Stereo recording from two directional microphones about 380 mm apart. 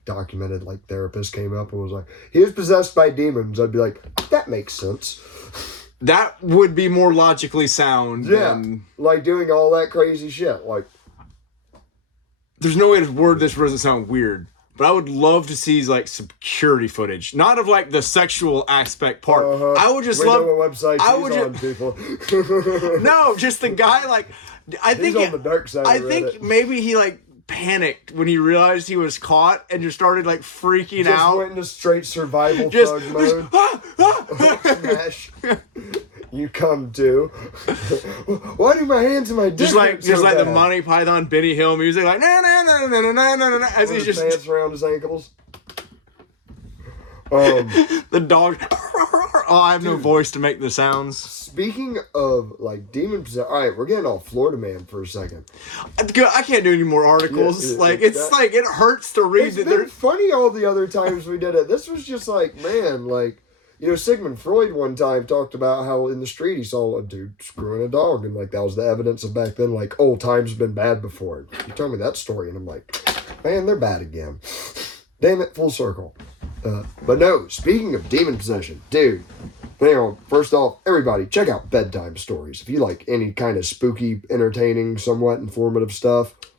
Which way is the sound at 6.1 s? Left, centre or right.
Centre.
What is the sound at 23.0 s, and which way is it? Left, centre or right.
Speech, centre.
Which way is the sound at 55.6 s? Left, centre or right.
Centre.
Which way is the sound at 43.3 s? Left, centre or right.
Centre.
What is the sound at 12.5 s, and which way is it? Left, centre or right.
Speech, centre.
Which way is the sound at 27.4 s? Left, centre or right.
Left.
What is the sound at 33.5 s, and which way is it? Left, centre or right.
Speech, centre.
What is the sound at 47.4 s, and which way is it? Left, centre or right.
Speech, centre.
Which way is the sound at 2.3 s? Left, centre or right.
Centre.